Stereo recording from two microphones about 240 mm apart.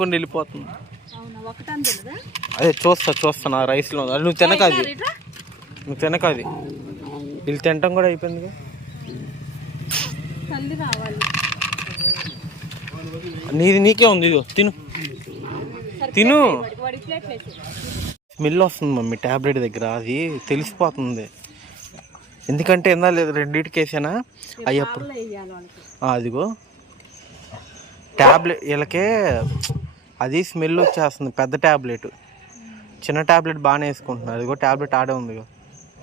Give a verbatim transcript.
వెళ్ళిపోతుంది. అదే చూస్తా చూస్తా నా రైస్లో నువ్వు తినక అది నువ్వు తినక అది వీళ్ళు తినటం కూడా అయిపోయింది. నీది నీకే ఉంది, ఇదో తిను తిను. స్మెల్ వస్తుంది మమ్మీ ట్యాబ్లెట్ దగ్గర, అది తెలిసిపోతుంది. ఎందుకంటే ఎందా లేదు రెండింటికి వేసానా అయ్యప్పుడు. అదిగో ట్యాబ్లెట్ వీళ్ళకే అది స్మెల్ వచ్చేస్తుంది. పెద్ద ట్యాబ్లెట్, చిన్న ట్యాబ్లెట్ బాగానే వేసుకుంటున్నారు. అదిగో ట్యాబ్లెట్ ఆడే ఉంది.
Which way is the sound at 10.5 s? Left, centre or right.
Left.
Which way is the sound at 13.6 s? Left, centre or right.
Centre.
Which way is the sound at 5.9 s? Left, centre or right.
Centre.